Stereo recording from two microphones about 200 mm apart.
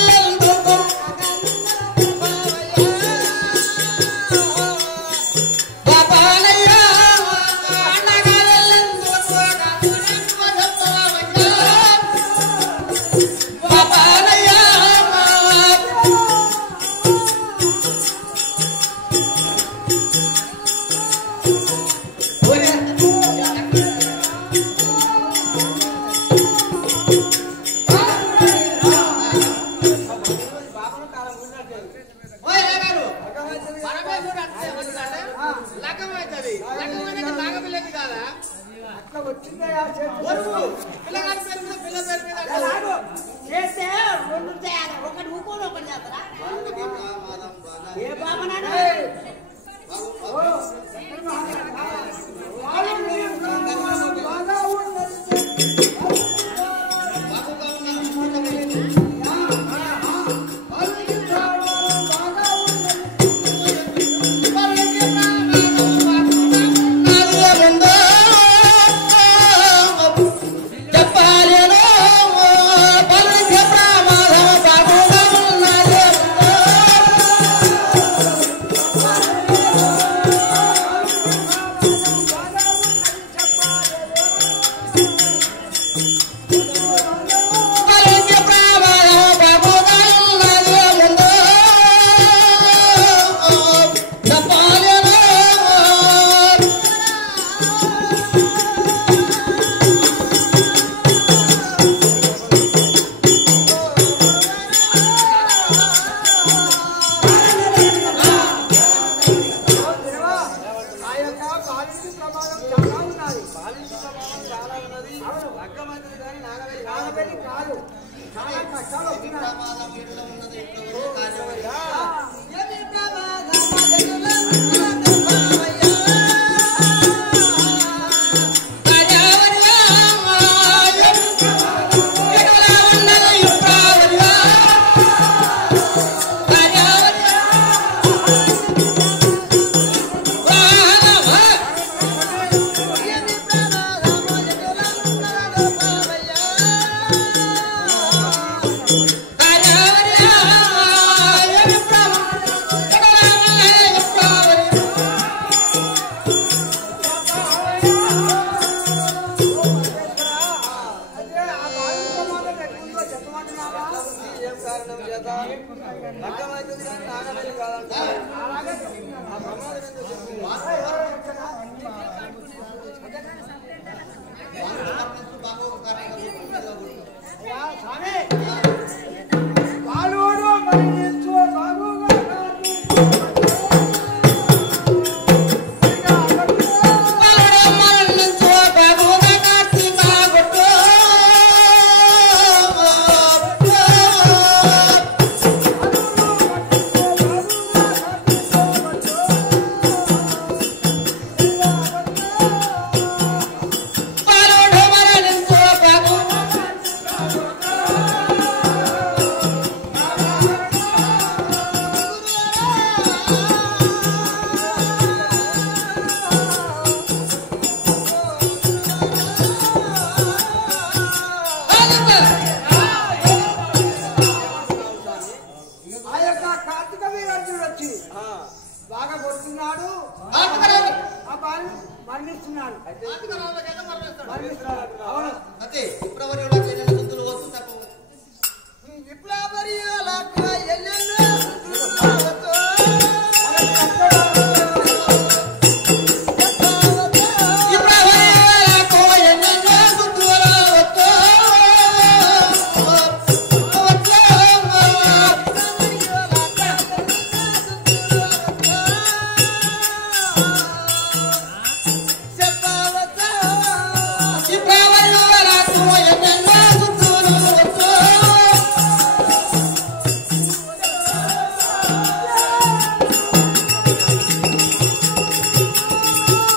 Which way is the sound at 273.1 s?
60° left (ahead or behind).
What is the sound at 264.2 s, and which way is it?
Music, 55° left (ahead or behind).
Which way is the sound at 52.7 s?
55° left (ahead or behind).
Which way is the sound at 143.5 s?
55° left (ahead or behind).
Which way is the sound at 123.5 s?
55° left (ahead or behind).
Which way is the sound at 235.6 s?
55° left (ahead or behind).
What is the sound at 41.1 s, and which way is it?
Chatter, 55° left (ahead or behind).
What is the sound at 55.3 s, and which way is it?
Music, 55° left (ahead or behind).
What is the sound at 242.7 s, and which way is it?
Music, 55° left (ahead or behind).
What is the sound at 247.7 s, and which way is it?
Music, 55° left (ahead or behind).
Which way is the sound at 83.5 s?
55° left (ahead or behind).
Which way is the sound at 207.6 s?
55° left (ahead or behind).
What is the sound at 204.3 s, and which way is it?
Music, 55° left (ahead or behind).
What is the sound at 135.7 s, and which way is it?
Music, 55° left (ahead or behind).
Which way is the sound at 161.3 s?
55° left (ahead or behind).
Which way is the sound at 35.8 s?
Centre (ahead or behind).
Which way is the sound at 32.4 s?
55° left (ahead or behind).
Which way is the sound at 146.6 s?
55° left (ahead or behind).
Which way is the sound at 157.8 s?
55° left (ahead or behind).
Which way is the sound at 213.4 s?
5° left (ahead or behind).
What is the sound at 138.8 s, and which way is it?
Music, 55° left (ahead or behind).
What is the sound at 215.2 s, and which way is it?
Music, 55° left (ahead or behind).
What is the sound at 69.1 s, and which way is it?
Music, 60° left (ahead or behind).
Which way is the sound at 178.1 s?
55° left (ahead or behind).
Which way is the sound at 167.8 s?
55° left (ahead or behind).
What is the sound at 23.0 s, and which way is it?
Music, 55° left (ahead or behind).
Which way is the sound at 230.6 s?
55° left (ahead or behind).